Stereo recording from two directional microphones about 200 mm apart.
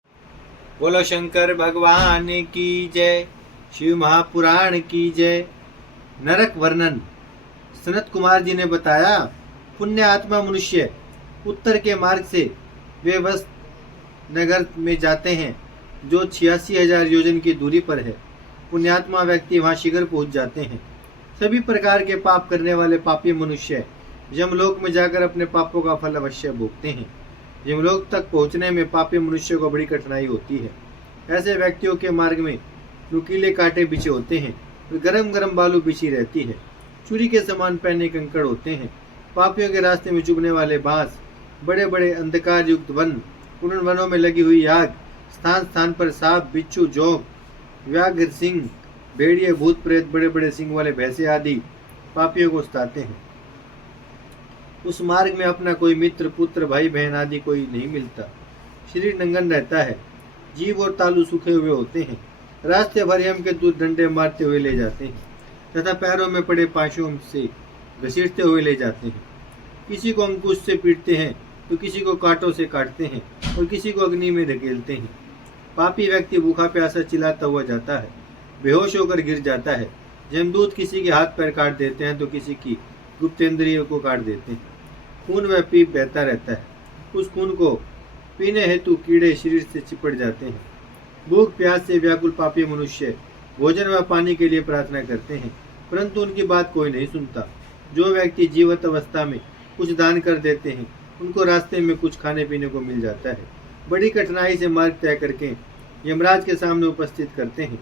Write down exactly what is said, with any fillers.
बोलो शंकर भगवान की जय। शिव महापुराण की जय। नरक वर्णन। सनत कुमार जी ने बताया, पुण्य आत्मा मनुष्य उत्तर के मार्ग से वेवस्त नगर में जाते हैं जो छियासी हजार योजन की दूरी पर है। पुण्यात्मा व्यक्ति वहां शीघ्र पहुंच जाते हैं। सभी प्रकार के पाप करने वाले पापी मनुष्य यमलोक में जाकर अपने पापों का फल अवश्य भोगते हैं। यमलोक तक पहुंचने में पापी मनुष्य को बड़ी कठिनाई होती है। ऐसे व्यक्तियों के मार्ग में नुकीले कांटे बिछे होते हैं, गरम गरम बालू बिछी रहती है, चूड़ी के समान पहने कंकड़ होते हैं। पापियों के रास्ते में चुभने वाले बांस, बड़े बड़े अंधकार युक्त वन, उन वनों में लगी हुई आग, स्थान स्थान पर सांप, बिच्छू, जोंक, व्याघ्र, सिंह, भेड़िए, भूत प्रेत, बड़े बड़े सिंह वाले भैंसे आदि पापियों को सताते हैं। उस मार्ग में अपना कोई मित्र, पुत्र, भाई बहन आदि कोई नहीं मिलता। शरीर नंगन रहता है। जीव और तालू सूखे हुए होते हैं। रास्ते भर यम के दूत डंडे मारते हुए ले जाते हैं तथा पैरों में पड़े पाशों से घसीटते हुए ले जाते हैं। किसी को अंकुश से पीटते हैं तो किसी को कांटों से काटते हैं और किसी को अग्नि में धकेलते हैं। पापी व्यक्ति भूखा प्यासा चिल्लाता हुआ जाता है, बेहोश होकर गिर जाता है। यमदूत किसी के हाथ पैर काट देते हैं तो किसी की गुप्तेंद्रियों को काट देते हैं। खून व पीप बहता रहता है। उस खून को पीने हेतु कीड़े शरीर से चिपट जाते हैं। भूख प्यास से व्याकुल पापी मनुष्य भोजन व पानी के लिए प्रार्थना करते हैं, परंतु उनकी बात कोई नहीं सुनता। जो व्यक्ति जीवित अवस्था में कुछ दान कर देते हैं उनको रास्ते में कुछ खाने पीने को मिल जाता है। बड़ी कठिनाई से मार्ग तय करके यमराज के सामने उपस्थित करते हैं।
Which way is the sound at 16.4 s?
60° right (ahead or behind).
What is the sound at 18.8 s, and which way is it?
Speech, 65° right (ahead or behind).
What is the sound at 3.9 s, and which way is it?
Speech, 60° right (ahead or behind).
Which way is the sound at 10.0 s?
65° right (ahead or behind).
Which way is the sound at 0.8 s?
55° right (ahead or behind).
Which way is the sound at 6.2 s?
55° right (ahead or behind).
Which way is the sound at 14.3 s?
60° right (ahead or behind).